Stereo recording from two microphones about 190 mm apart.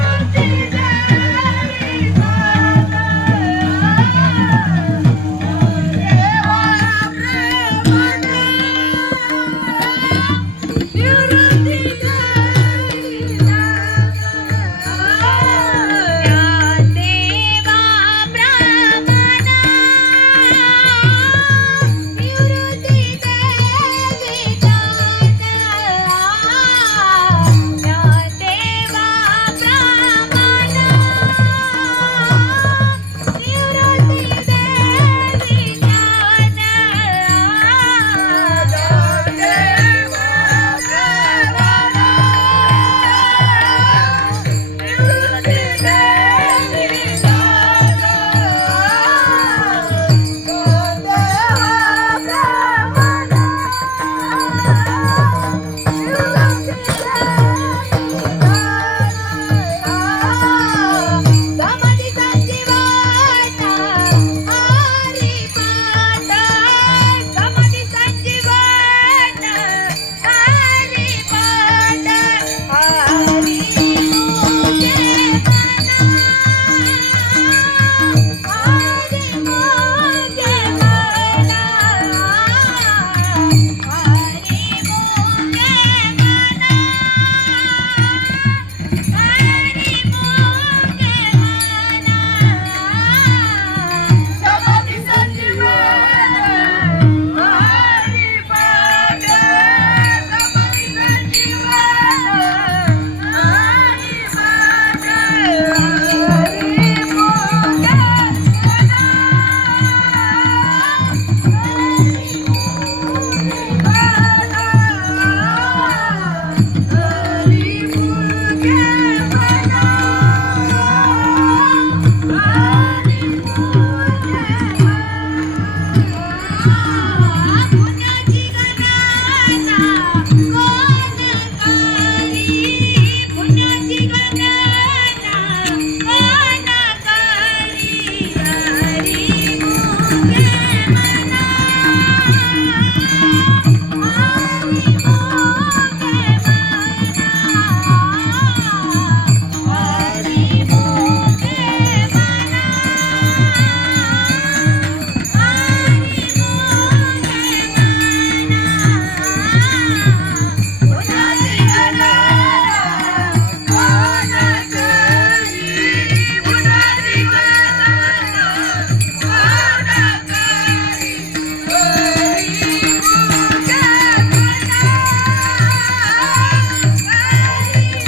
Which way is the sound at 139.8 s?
65° left (ahead or behind).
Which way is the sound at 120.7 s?
40° right (ahead or behind).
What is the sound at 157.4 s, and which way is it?
Music, 60° left (ahead or behind).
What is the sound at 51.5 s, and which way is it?
Music, 5° left (ahead or behind).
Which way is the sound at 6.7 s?
65° left (ahead or behind).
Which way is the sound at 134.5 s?
35° left (ahead or behind).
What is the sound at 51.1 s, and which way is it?
Music, 15° left (ahead or behind).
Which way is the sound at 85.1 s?
35° left (ahead or behind).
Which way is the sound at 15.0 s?
30° left (ahead or behind).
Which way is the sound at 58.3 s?
15° left (ahead or behind).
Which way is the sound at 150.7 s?
35° left (ahead or behind).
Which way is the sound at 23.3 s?
25° left (ahead or behind).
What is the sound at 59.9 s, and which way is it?
Music, 20° left (ahead or behind).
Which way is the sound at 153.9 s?
60° left (ahead or behind).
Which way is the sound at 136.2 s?
40° left (ahead or behind).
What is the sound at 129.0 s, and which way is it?
Music, 30° left (ahead or behind).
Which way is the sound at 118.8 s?
70° right (ahead or behind).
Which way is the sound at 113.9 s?
30° left (ahead or behind).